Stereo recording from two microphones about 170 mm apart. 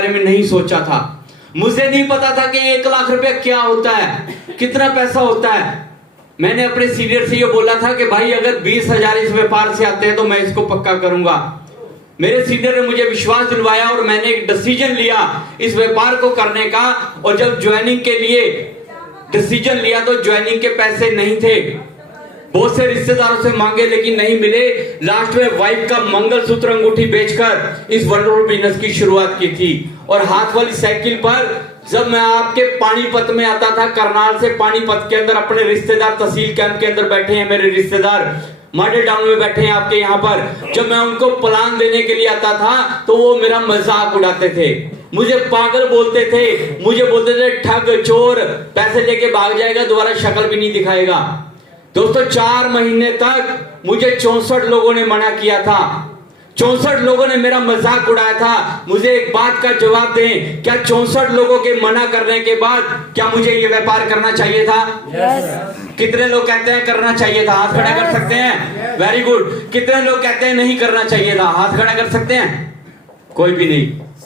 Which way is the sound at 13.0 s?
25° right (ahead or behind).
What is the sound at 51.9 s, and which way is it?
Speech, 30° right (ahead or behind).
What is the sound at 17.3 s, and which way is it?
A man's voice, 25° right (ahead or behind).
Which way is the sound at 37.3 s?
30° right (ahead or behind).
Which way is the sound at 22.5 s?
30° right (ahead or behind).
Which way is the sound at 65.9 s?
30° right (ahead or behind).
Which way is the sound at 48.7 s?
30° right (ahead or behind).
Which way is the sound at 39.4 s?
30° right (ahead or behind).